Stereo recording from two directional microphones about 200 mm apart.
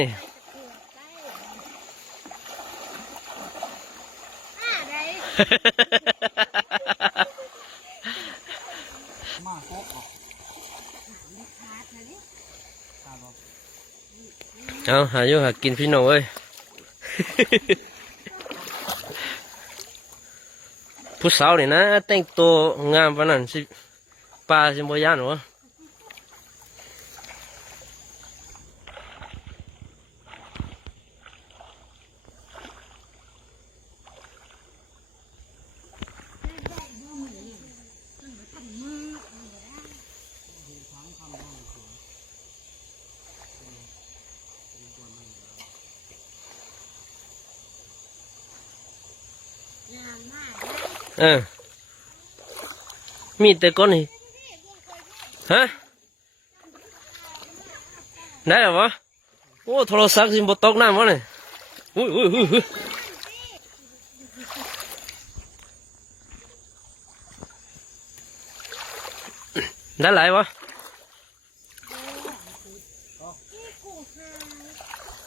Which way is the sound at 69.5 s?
10° right (ahead or behind).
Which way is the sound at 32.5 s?
Centre (ahead or behind).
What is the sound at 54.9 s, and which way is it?
Boat, 5° left (ahead or behind).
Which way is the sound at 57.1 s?
15° left (ahead or behind).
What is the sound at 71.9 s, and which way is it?
Splash, centre (ahead or behind).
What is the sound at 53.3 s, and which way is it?
Speech, 5° right (ahead or behind).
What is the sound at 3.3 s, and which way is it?
Stream, 25° right (ahead or behind).